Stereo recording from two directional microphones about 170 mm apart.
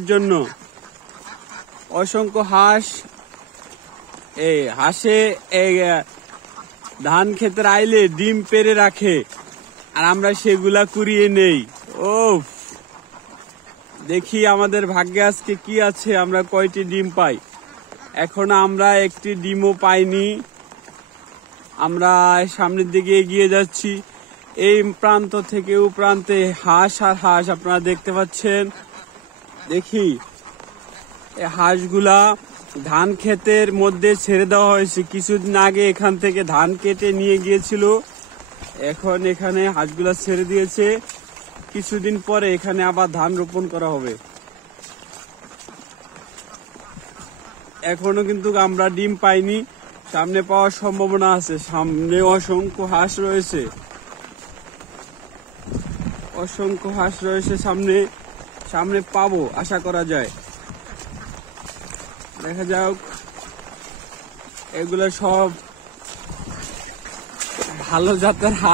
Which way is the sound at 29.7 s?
30° right (ahead or behind).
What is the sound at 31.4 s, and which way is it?
Speech, 60° right (ahead or behind).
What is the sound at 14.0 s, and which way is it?
Speech, 55° right (ahead or behind).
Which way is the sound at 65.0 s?
45° right (ahead or behind).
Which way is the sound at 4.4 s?
50° right (ahead or behind).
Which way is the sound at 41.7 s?
50° right (ahead or behind).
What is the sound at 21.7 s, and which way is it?
Speech, 50° right (ahead or behind).